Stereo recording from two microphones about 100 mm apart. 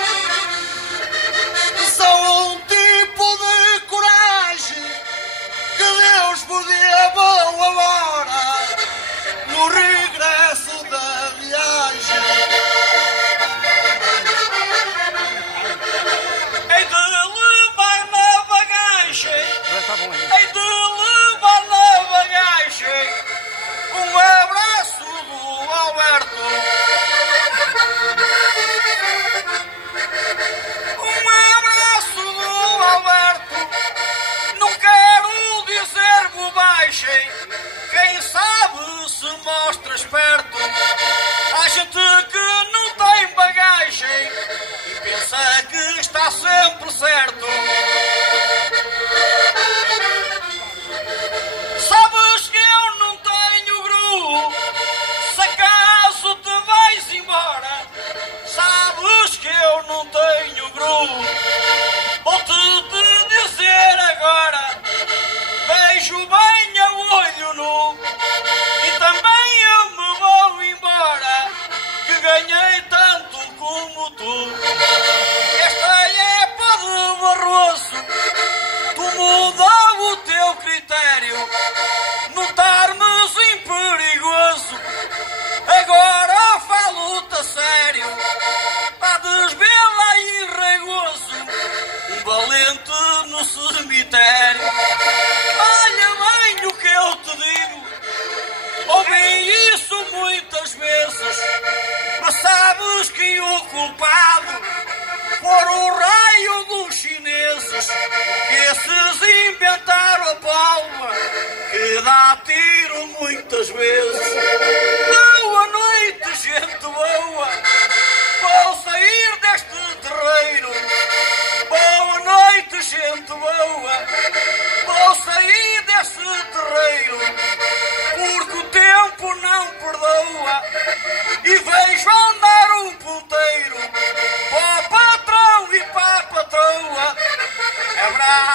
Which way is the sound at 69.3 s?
55° left (ahead or behind).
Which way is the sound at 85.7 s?
60° left (ahead or behind).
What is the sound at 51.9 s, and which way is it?
Music, 55° left (ahead or behind).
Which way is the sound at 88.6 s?
55° left (ahead or behind).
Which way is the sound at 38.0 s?
55° left (ahead or behind).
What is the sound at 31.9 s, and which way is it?
Music, 55° left (ahead or behind).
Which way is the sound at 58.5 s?
60° left (ahead or behind).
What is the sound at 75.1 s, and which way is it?
Music, 55° left (ahead or behind).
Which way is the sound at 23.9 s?
55° left (ahead or behind).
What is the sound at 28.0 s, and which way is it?
Accordion, 55° left (ahead or behind).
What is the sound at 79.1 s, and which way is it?
Music, 70° left (ahead or behind).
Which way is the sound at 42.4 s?
60° left (ahead or behind).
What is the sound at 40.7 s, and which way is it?
Music, 55° left (ahead or behind).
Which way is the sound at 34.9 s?
55° left (ahead or behind).